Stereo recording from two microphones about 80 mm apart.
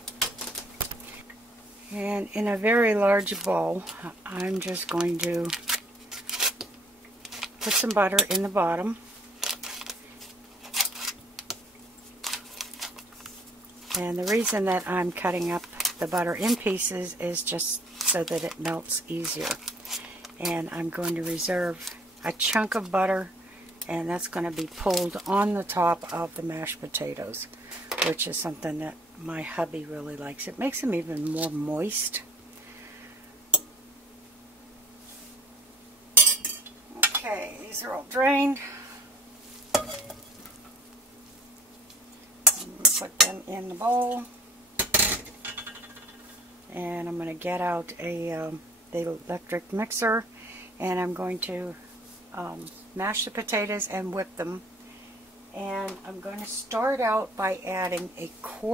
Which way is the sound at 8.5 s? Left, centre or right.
Right.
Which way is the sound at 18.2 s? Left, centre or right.
Centre.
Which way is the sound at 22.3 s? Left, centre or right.
Centre.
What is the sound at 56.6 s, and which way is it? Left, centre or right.
A woman's voice, right.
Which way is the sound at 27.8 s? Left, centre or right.
Centre.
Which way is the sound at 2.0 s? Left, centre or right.
Centre.